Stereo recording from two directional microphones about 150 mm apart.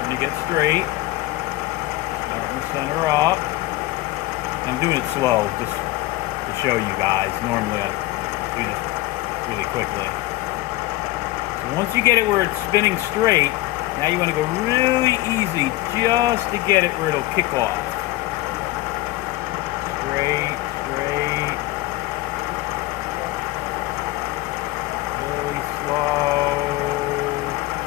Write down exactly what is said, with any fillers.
When you get straight, starting to center up. I'm doing it slow just to show you guys. Normally I do this really quickly. So once you get it where it's spinning straight, now you want to go really easy just to get it where it'll kick off. Straight, straight. Really slow.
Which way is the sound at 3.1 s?
25° right (ahead or behind).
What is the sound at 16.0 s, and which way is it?
Speech, 25° right (ahead or behind).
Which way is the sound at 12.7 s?
25° right (ahead or behind).